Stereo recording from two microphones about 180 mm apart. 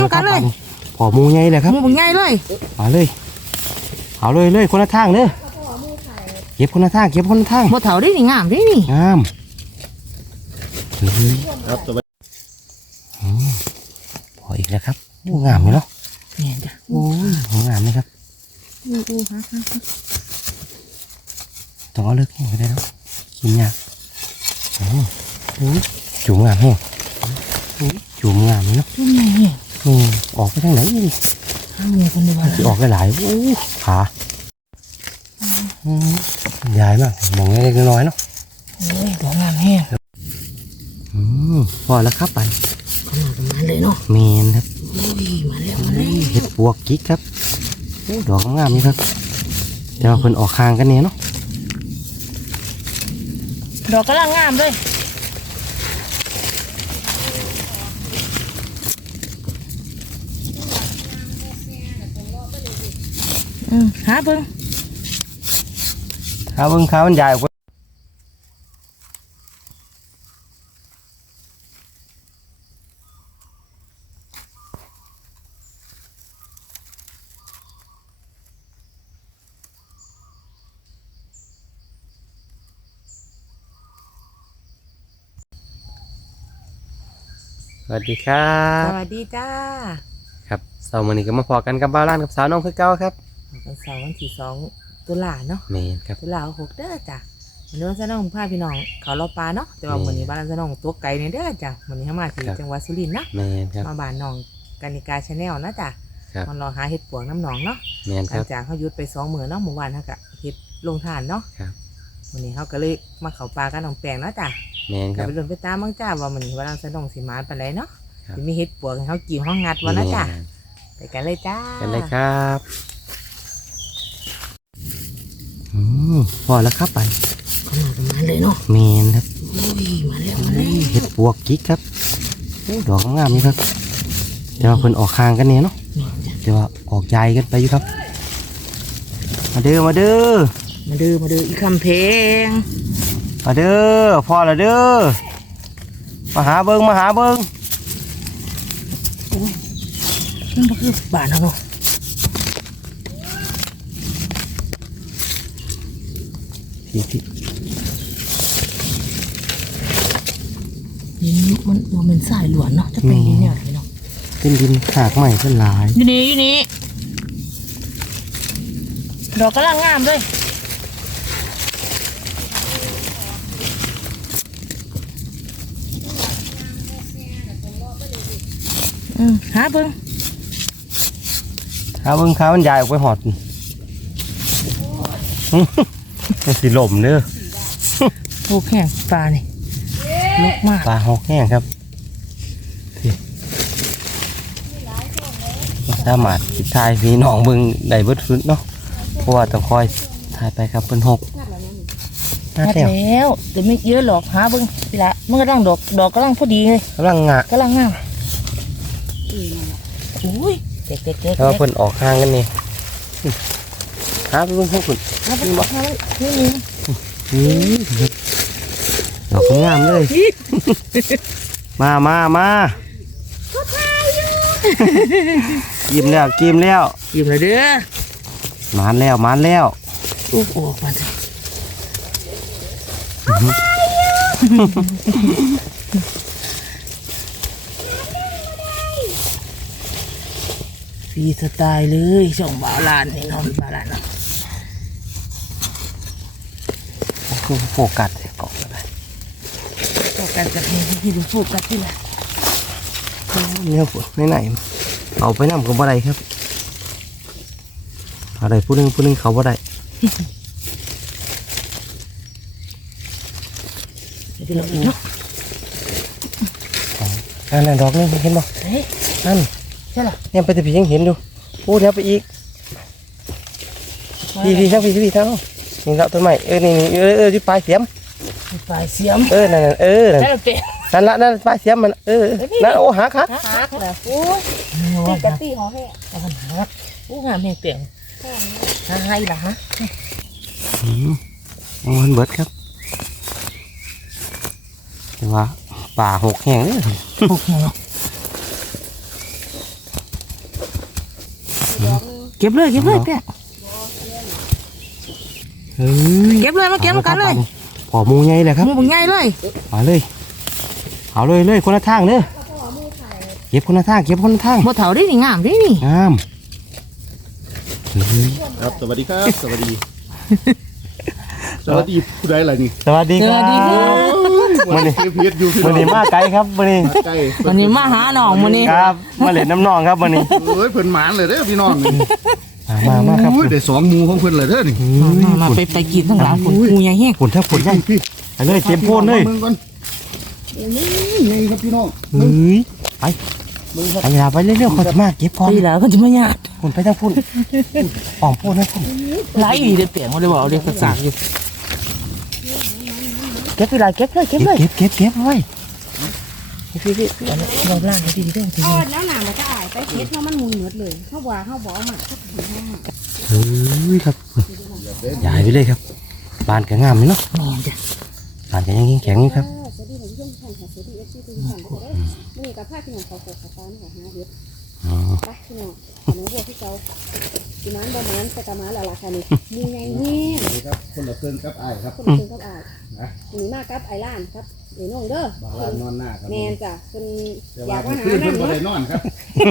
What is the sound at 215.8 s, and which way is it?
Speech, 55° left (ahead or behind).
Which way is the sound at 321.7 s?
30° right (ahead or behind).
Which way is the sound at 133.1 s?
10° left (ahead or behind).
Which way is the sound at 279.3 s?
Centre (ahead or behind).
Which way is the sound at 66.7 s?
Centre (ahead or behind).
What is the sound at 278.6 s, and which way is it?
Speech, 40° left (ahead or behind).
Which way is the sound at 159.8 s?
65° left (ahead or behind).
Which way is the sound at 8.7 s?
5° left (ahead or behind).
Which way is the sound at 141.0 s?
45° left (ahead or behind).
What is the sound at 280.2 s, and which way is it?
Speech, 40° left (ahead or behind).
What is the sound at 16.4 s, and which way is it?
Speech, 50° left (ahead or behind).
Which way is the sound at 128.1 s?
45° left (ahead or behind).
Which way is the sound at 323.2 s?
25° right (ahead or behind).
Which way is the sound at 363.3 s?
10° right (ahead or behind).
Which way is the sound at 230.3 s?
55° left (ahead or behind).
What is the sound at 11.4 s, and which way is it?
Speech, 25° right (ahead or behind).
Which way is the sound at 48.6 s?
15° left (ahead or behind).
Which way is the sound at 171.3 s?
55° left (ahead or behind).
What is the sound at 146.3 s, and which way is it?
Speech, 5° left (ahead or behind).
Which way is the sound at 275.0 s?
Centre (ahead or behind).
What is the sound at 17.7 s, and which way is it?
Speech, 5° left (ahead or behind).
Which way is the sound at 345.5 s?
30° right (ahead or behind).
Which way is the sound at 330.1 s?
25° right (ahead or behind).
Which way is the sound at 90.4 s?
Centre (ahead or behind).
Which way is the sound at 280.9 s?
Centre (ahead or behind).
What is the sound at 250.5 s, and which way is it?
Speech, 50° left (ahead or behind).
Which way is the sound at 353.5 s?
15° right (ahead or behind).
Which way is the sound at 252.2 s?
80° left.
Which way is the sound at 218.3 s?
65° left (ahead or behind).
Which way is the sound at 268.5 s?
55° left (ahead or behind).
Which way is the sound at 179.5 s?
50° left (ahead or behind).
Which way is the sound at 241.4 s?
45° left (ahead or behind).